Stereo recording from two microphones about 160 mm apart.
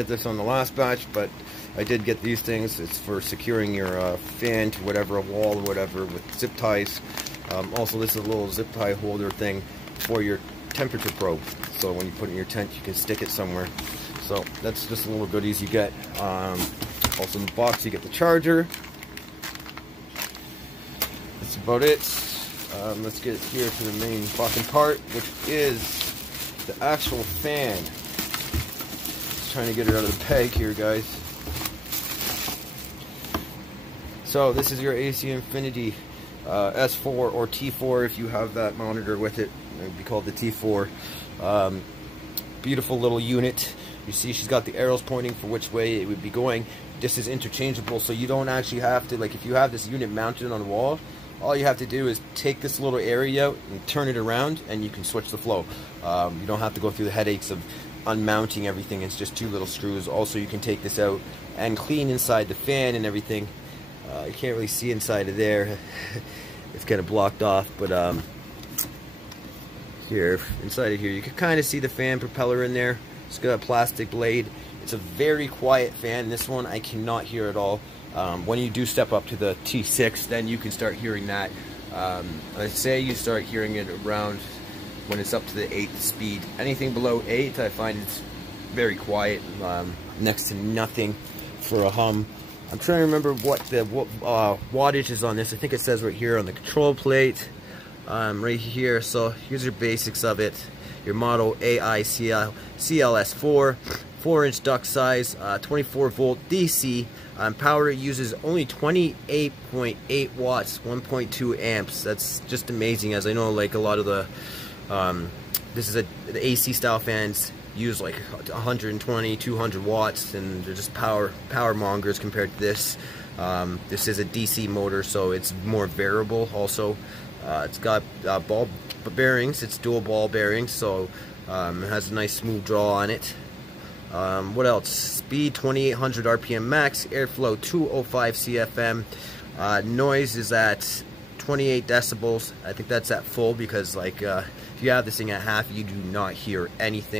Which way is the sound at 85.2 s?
Centre (ahead or behind).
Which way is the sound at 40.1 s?
15° right (ahead or behind).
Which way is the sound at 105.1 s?
Centre (ahead or behind).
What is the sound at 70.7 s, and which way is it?
Speech, centre (ahead or behind).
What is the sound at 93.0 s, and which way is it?
Speech, 10° right (ahead or behind).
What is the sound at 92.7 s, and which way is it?
Speech, 20° right (ahead or behind).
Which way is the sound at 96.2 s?
5° right (ahead or behind).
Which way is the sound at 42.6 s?
Centre (ahead or behind).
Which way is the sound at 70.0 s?
15° right (ahead or behind).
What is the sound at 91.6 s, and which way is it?
Speech, 45° right (ahead or behind).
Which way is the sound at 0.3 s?
Centre (ahead or behind).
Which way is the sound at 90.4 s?
10° right (ahead or behind).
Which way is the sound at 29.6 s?
Centre (ahead or behind).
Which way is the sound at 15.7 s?
10° right (ahead or behind).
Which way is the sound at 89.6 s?
20° right (ahead or behind).